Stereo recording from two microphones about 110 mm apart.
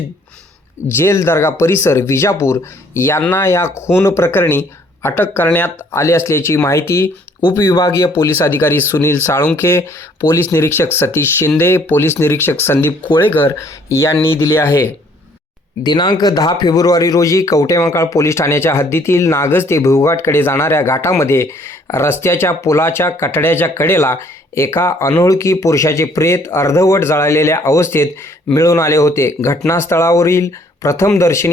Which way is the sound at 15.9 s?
40° left (ahead or behind).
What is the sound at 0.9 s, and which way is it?
Speech, 25° left (ahead or behind).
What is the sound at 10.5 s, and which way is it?
Speech, 20° left (ahead or behind).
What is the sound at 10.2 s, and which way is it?
Speech, 35° left (ahead or behind).